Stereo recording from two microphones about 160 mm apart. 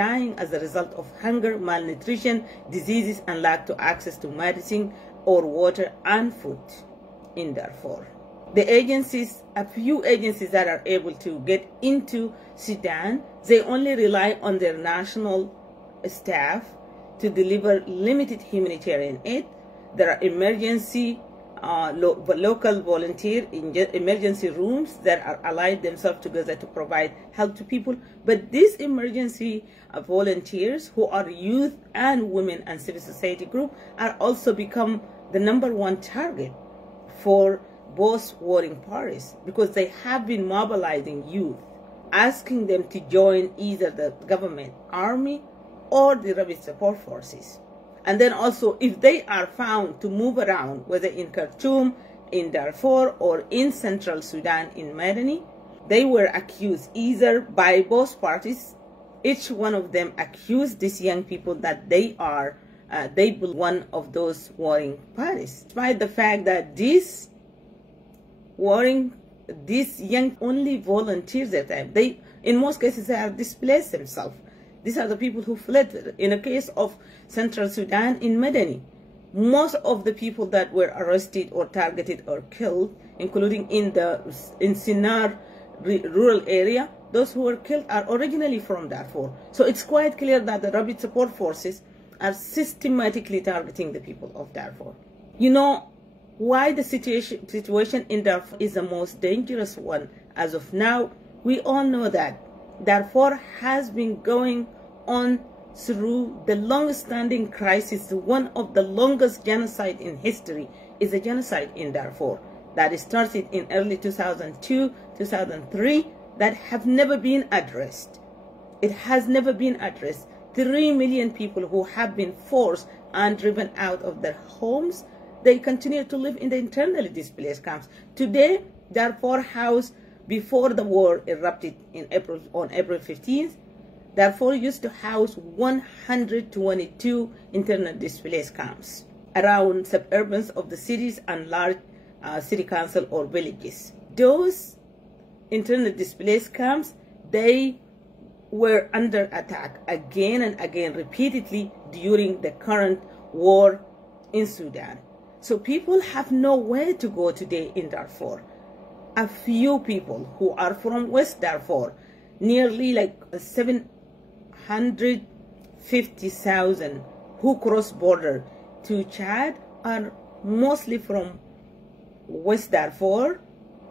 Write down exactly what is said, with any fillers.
dying as a result of hunger, malnutrition, diseases, and lack of access to medicine or water and food in Darfur. The agencies, a few agencies that are able to get into Sudan, they only rely on their national staff to deliver limited humanitarian aid. There are emergency uh, lo local volunteer in emergency rooms that are allied themselves together to provide help to people. But these emergency uh, volunteers, who are youth and women and civil society group, are also become the number one target for both warring parties, because they have been mobilizing youth, asking them to join either the government army or the rapid support forces. And then also, if they are found to move around, whether in Khartoum, in Darfur, or in central Sudan, in Medani, they were accused either by both parties. Each one of them accused these young people that they are, uh, they belong one of those warring parties. Despite the fact that these warring, these young only volunteer their time, they, in most cases, they have displaced themselves. These are the people who fled. In a case of Central Sudan, in Medani, most of the people that were arrested or targeted or killed, including in the in Sinar rural area, those who were killed are originally from Darfur. So it's quite clear that the rapid support forces are systematically targeting the people of Darfur. You know why the situation, situation in Darfur is the most dangerous one as of now? We all know that Darfur has been going on through the long-standing crisis. One of the longest genocide in history is a genocide in Darfur that started in early two thousand two, two thousand three, that have never been addressed. It has never been addressed. Three million people who have been forced and driven out of their homes, they continue to live in the internally displaced camps. Today, Darfur house, before the war erupted in April, on April fifteenth, Darfur used to house one hundred twenty-two internally displaced camps around suburbans of the cities and large uh, city council or villages. Those internally displaced camps, they were under attack again and again, repeatedly during the current war in Sudan. So people have nowhere to go today in Darfur. A few people who are from West Darfur, nearly like seven hundred fifty thousand who cross border to Chad, are mostly from West Darfur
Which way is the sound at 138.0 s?
Centre (ahead or behind).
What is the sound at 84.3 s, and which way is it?
A woman's voice, centre (ahead or behind).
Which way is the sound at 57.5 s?
Centre (ahead or behind).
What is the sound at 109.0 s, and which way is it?
A woman's voice, centre (ahead or behind).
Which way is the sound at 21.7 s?
Centre (ahead or behind).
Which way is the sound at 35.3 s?
20° left (ahead or behind).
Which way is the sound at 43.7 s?
Centre (ahead or behind).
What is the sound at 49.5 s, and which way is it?
Speech, 20° left (ahead or behind).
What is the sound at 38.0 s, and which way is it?
A woman's voice, centre (ahead or behind).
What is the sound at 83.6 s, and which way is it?
Speech, 20° left (ahead or behind).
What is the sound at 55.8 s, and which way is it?
Speech, centre (ahead or behind).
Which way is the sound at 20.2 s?
20° left (ahead or behind).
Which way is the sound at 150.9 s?
20° left (ahead or behind).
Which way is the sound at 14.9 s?
Centre (ahead or behind).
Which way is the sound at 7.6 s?
Centre (ahead or behind).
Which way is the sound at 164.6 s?
Centre (ahead or behind).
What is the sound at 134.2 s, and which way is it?
Speech, centre (ahead or behind).